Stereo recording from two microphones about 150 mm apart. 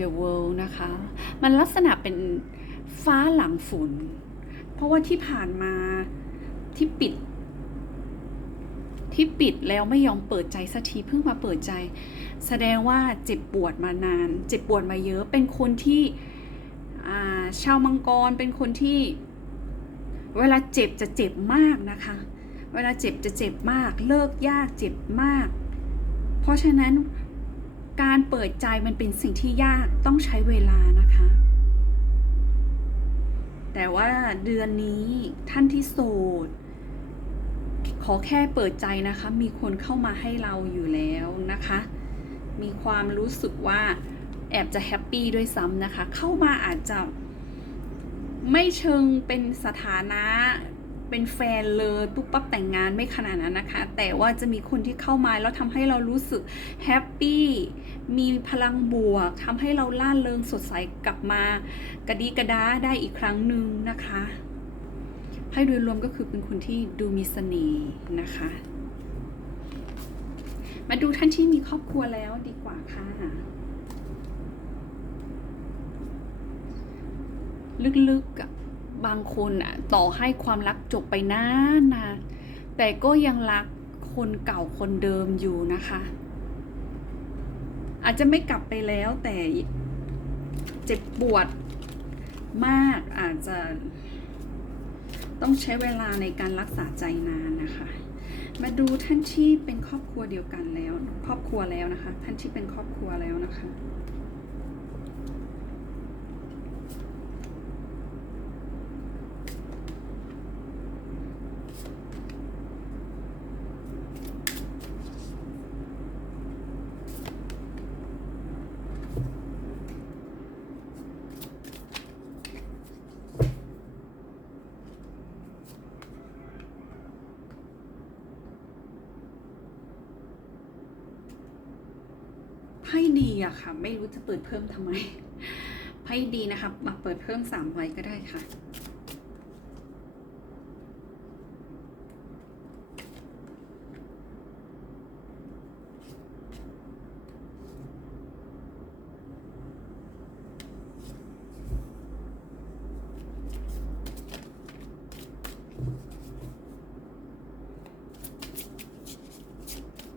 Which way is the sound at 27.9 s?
90° left.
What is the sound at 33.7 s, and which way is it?
A woman's voice, 85° left.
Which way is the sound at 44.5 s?
75° left (ahead or behind).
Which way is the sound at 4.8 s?
90° left.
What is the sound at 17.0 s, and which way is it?
A woman's voice, 90° left.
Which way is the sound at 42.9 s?
90° left.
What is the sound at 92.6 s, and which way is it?
Speech, 90° left.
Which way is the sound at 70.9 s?
90° left.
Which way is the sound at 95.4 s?
90° left.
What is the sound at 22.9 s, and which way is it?
A woman's voice, 80° left.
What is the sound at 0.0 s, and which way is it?
A woman's voice, 60° left (ahead or behind).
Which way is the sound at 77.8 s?
65° left (ahead or behind).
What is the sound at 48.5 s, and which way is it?
A woman's voice, 90° left.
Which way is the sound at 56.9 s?
75° left (ahead or behind).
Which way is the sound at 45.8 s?
70° left (ahead or behind).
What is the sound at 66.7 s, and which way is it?
A woman's voice, 65° left (ahead or behind).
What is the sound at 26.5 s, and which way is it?
A woman's voice, 90° left.